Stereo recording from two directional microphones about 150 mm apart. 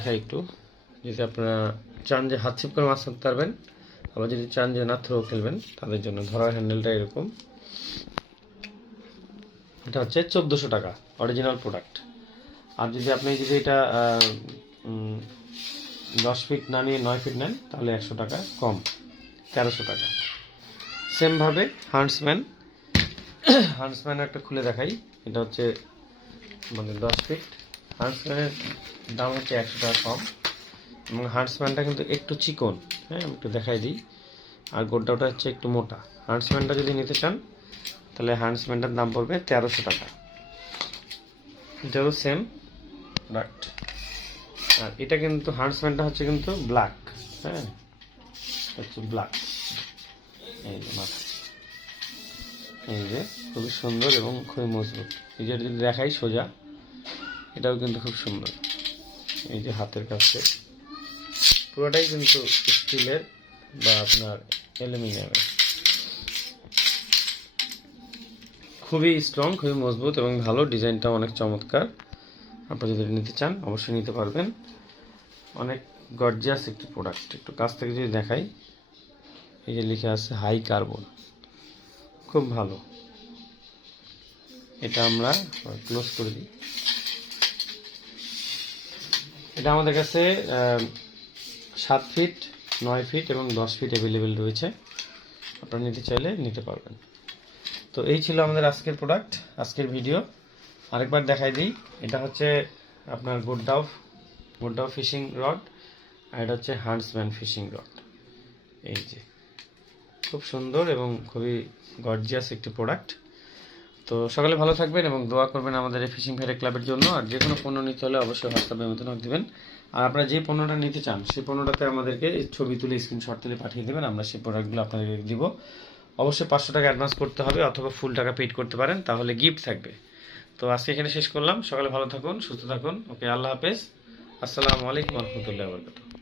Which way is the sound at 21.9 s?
Centre (ahead or behind).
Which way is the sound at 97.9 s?
25° left (ahead or behind).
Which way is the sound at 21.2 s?
20° left (ahead or behind).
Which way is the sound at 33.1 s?
30° left (ahead or behind).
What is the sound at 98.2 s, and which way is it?
Speech, 15° left (ahead or behind).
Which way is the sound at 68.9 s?
10° left (ahead or behind).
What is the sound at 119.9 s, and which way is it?
Speech, 20° left (ahead or behind).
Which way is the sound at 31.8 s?
15° left (ahead or behind).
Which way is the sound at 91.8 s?
30° left (ahead or behind).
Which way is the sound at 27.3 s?
25° right (ahead or behind).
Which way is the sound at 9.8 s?
20° left (ahead or behind).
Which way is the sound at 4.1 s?
15° left (ahead or behind).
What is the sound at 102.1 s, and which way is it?
Speech, 10° left (ahead or behind).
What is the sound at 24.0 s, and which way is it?
Speech, 15° left (ahead or behind).